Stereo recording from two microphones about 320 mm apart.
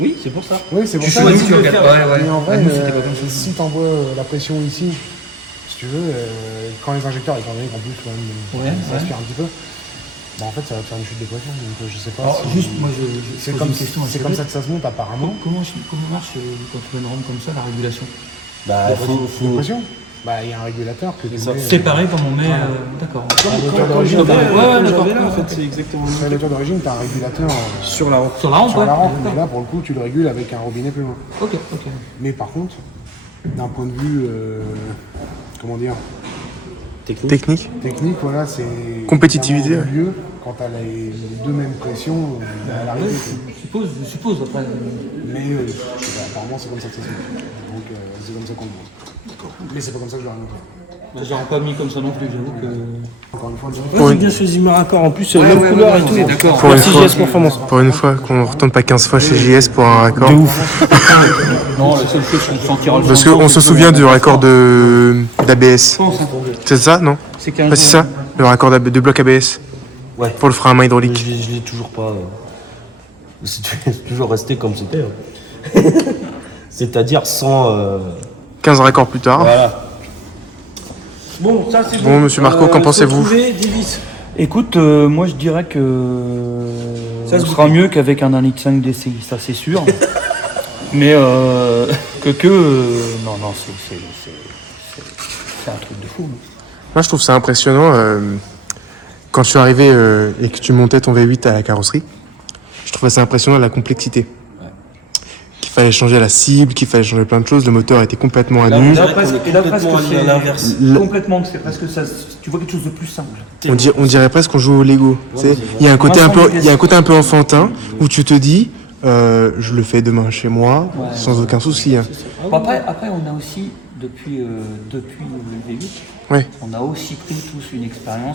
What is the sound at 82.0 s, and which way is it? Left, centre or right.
A man's voice, centre.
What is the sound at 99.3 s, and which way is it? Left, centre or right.
Speech, centre.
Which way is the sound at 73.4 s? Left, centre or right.
Centre.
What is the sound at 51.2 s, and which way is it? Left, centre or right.
Speech, centre.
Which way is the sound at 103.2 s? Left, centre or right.
Right.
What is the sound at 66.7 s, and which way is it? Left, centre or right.
A man's voice, centre.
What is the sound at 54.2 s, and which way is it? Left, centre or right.
A man's voice, left.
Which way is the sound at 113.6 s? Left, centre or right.
Centre.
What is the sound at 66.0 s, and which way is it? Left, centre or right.
Speech, right.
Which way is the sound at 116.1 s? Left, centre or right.
Right.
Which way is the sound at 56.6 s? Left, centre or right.
Centre.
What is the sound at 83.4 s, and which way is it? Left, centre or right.
Speech, right.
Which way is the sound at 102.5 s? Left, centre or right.
Right.